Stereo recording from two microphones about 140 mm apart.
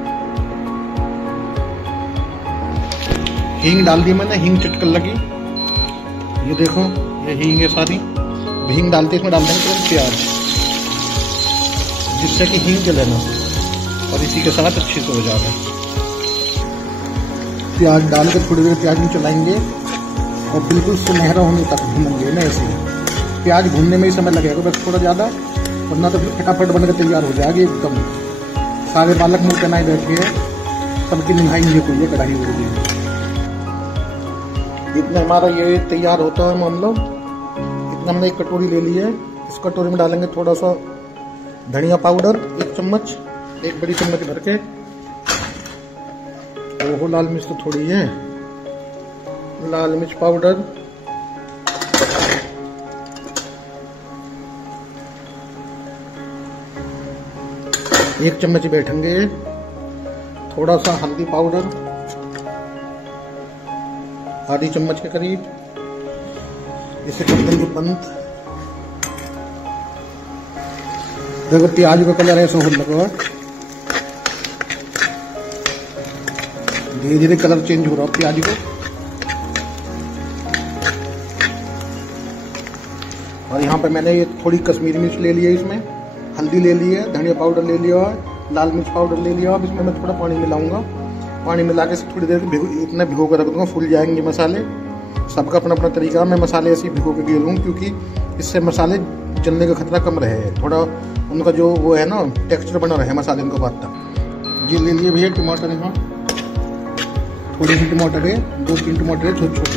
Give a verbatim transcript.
हींग डाल दी मैंने, हींग चटकल लगी। ये देखो ये हींग है सारी, हींग डालते इसमें डाल देंगे तुरंत प्याज, जिससे कि हींग जले ना और इसी के साथ अच्छे से हो जाएगा। प्याज डाल कर थोड़ी देर प्याज में चलाएंगे और बिल्कुल सुनहरा होने तक भूनेंगे ना। ऐसे प्याज भूनने में ही समय लगेगा बस थोड़ा ज़्यादा, वरना तो फिर फटाफट बनकर तैयार हो जाएगी एकदम। सारे बालक मुँह चनाए बैठे हैं, सबकी निभाएंगे कोई कढ़ाई हो गई। इतना हमारा ये तैयार होता है हम लोग, इतना हमने एक कटोरी ले ली है। इस कटोरी में डालेंगे थोड़ा सा धनिया पाउडर, एक चम्मच, एक बड़ी चम्मच भर के। ओहो लाल मिर्च तो थोड़ी है, लाल मिर्च पाउडर, एक चम्मच बैठेंगे। थोड़ा सा हल्दी पाउडर, आधी चम्मच के करीब। इसे कर देंगे बंद। देखो प्याज का कलर ऐसा होने लगा, धीरे धीरे कलर चेंज हो रहा है प्याज को। और यहाँ पे मैंने ये थोड़ी कश्मीरी मिर्च ले ली है, इसमें हल्दी ले ली है, धनिया पाउडर ले लिया है, लाल मिर्च पाउडर ले लिया। अब इसमें मैं थोड़ा पानी मिलाऊंगा, पानी मिला के थोड़ी देर भिगो, इतना भिगो कर रख दूंगा, फूल जाएंगे मसाले। सबका अपना अपना तरीका, मैं मसाले ऐसे ही भिगो के गेलूँ क्योंकि इससे मसाले जलने का खतरा कम रहे, थोड़ा उनका जो वो है ना टेक्सचर बना रहे मसाले उनका बाद तक। ये ले लिए भैया टमाटर, यहाँ थोड़ी सी टमाटर है, दो तीन टमाटर है छोटे छोटे।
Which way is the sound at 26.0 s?
10° right (ahead or behind).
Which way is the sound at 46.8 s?
15° right (ahead or behind).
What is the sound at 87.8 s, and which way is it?
Speech, 5° left (ahead or behind).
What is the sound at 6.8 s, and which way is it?
Speech, 10° left (ahead or behind).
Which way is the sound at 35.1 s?
15° right (ahead or behind).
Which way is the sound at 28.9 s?
15° right (ahead or behind).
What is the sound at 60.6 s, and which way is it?
Speech, 15° right (ahead or behind).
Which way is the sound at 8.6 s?
30° left (ahead or behind).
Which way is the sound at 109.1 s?
15° right (ahead or behind).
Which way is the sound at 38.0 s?
20° right (ahead or behind).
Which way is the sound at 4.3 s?
15° left (ahead or behind).